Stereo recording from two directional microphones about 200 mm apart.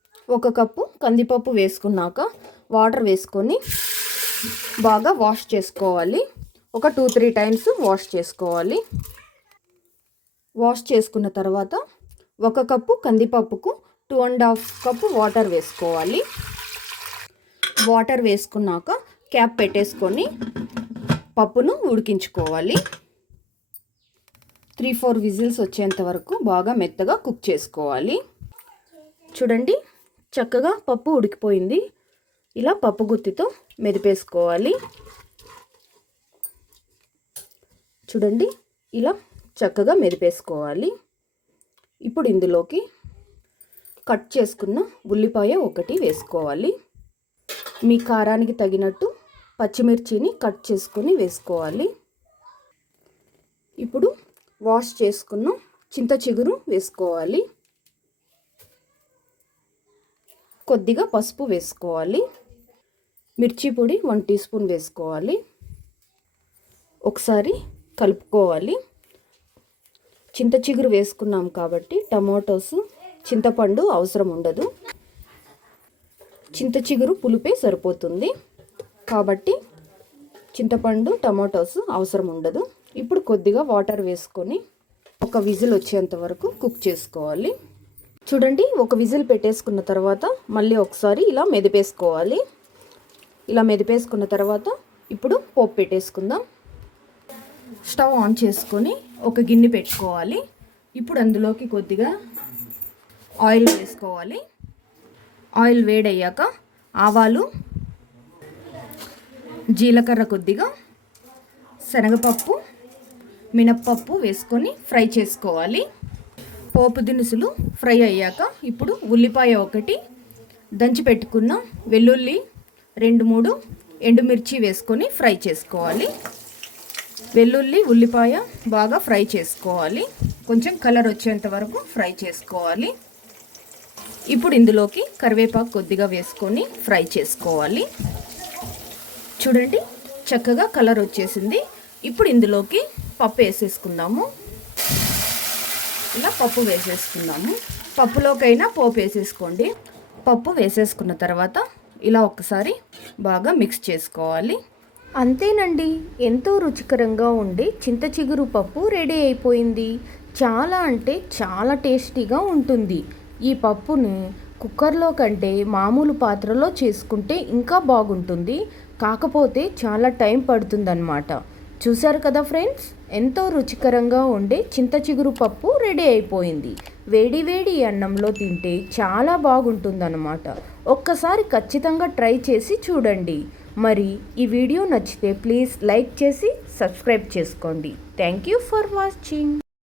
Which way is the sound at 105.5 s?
55° left (ahead or behind).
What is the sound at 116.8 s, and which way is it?
A woman's voice, 55° left (ahead or behind).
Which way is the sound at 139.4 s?
55° left (ahead or behind).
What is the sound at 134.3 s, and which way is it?
Speech, 55° left (ahead or behind).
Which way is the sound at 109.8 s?
55° left (ahead or behind).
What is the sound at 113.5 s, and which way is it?
A woman's voice, 55° left (ahead or behind).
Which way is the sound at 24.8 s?
25° left (ahead or behind).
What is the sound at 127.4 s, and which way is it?
Speech, 55° left (ahead or behind).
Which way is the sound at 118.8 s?
50° left (ahead or behind).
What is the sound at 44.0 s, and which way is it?
Speech, 20° left (ahead or behind).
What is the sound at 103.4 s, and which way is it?
A woman's voice, 50° left (ahead or behind).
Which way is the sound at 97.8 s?
45° left (ahead or behind).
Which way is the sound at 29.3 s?
Centre (ahead or behind).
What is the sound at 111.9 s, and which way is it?
Speech, 60° left (ahead or behind).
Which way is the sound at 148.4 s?
50° left (ahead or behind).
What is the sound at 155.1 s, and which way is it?
A woman's voice, 15° left (ahead or behind).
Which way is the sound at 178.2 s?
Centre (ahead or behind).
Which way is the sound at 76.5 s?
30° left (ahead or behind).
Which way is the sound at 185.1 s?
15° left (ahead or behind).